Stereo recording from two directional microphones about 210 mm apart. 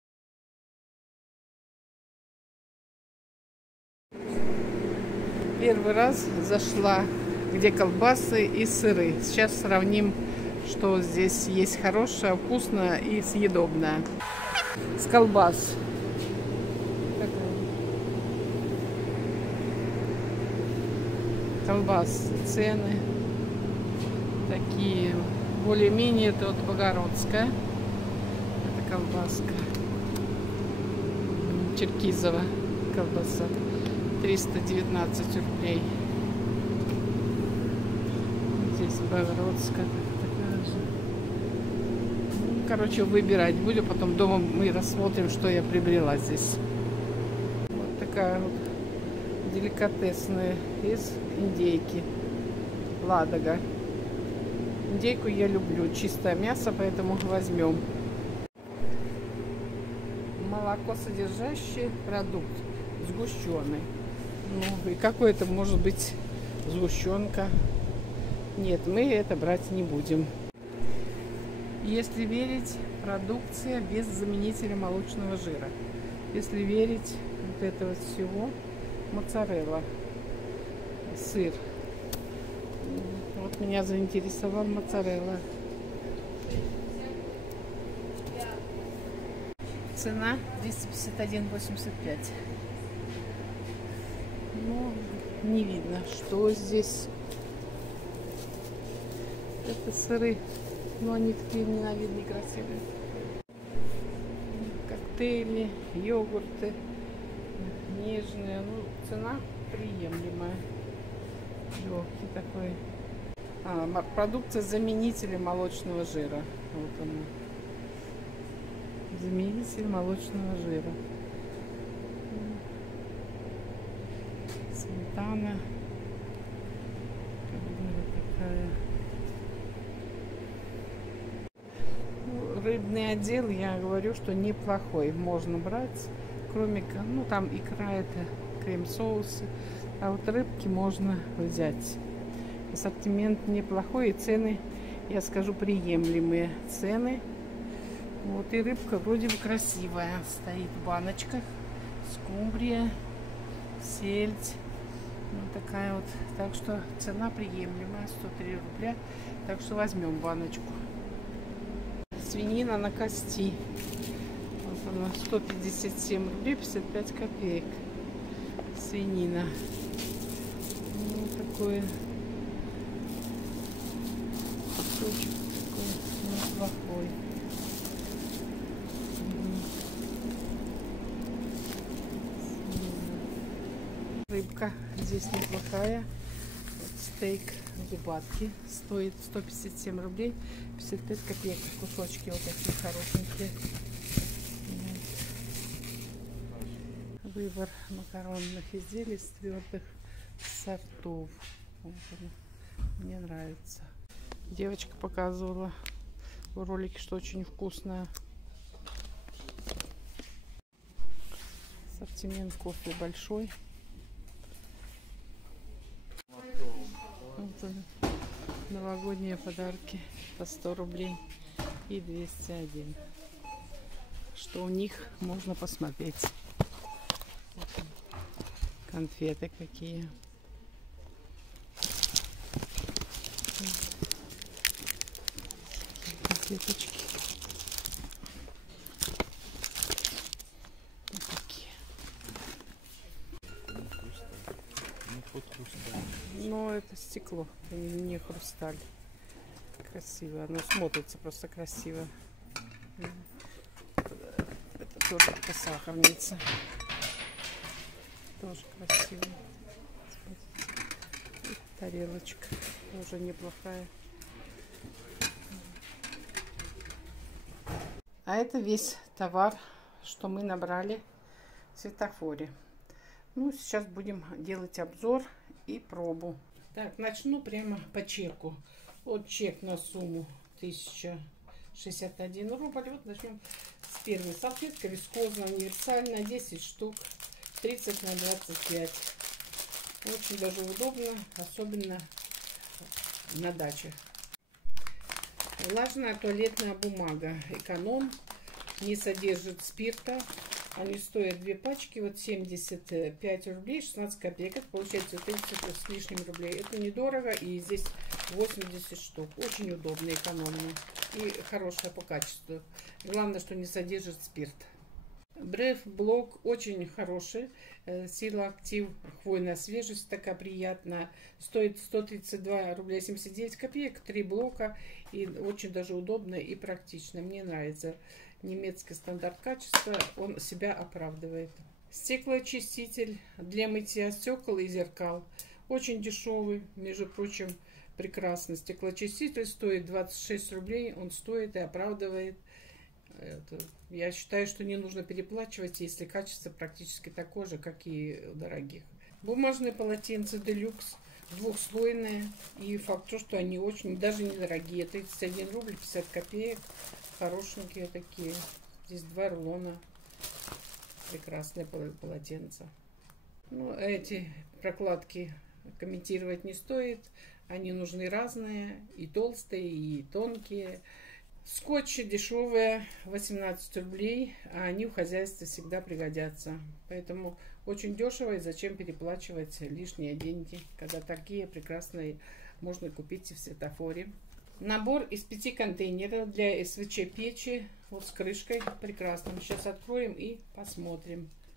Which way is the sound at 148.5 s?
5° right (ahead or behind).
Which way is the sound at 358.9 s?
50° right (ahead or behind).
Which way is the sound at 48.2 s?
5° left (ahead or behind).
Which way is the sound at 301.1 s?
50° right (ahead or behind).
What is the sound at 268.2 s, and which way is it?
A woman's voice, centre (ahead or behind).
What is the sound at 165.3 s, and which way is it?
Speech, 5° left (ahead or behind).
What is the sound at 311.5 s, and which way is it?
A woman's voice, 45° right (ahead or behind).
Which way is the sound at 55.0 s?
Centre (ahead or behind).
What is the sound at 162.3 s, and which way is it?
Speech, centre (ahead or behind).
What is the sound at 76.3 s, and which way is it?
Speech, 5° right (ahead or behind).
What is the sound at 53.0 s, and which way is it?
Speech, centre (ahead or behind).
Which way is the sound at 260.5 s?
35° right (ahead or behind).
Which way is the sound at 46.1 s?
10° left (ahead or behind).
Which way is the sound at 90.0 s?
5° right (ahead or behind).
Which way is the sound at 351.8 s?
50° right (ahead or behind).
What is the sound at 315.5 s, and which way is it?
A woman's voice, 45° right (ahead or behind).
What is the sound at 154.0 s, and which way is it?
Speech, centre (ahead or behind).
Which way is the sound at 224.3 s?
Centre (ahead or behind).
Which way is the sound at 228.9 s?
5° left (ahead or behind).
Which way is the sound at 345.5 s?
50° right (ahead or behind).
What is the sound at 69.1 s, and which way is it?
Speech, centre (ahead or behind).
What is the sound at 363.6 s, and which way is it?
Speech, 45° right (ahead or behind).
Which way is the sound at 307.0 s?
50° right (ahead or behind).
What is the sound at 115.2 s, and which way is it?
Speech, centre (ahead or behind).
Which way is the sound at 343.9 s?
45° right (ahead or behind).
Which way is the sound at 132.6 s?
Centre (ahead or behind).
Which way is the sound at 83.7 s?
5° left (ahead or behind).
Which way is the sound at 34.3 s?
Centre (ahead or behind).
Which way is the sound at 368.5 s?
45° right (ahead or behind).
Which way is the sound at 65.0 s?
Centre (ahead or behind).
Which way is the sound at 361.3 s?
50° right (ahead or behind).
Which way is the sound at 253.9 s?
5° right (ahead or behind).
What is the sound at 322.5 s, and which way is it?
Speech, 50° right (ahead or behind).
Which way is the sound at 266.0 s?
55° right (ahead or behind).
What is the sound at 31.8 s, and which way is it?
Speech, 5° left (ahead or behind).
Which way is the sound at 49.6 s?
Centre (ahead or behind).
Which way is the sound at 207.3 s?
Centre (ahead or behind).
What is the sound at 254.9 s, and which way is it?
Speech, 50° right (ahead or behind).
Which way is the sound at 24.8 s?
5° left (ahead or behind).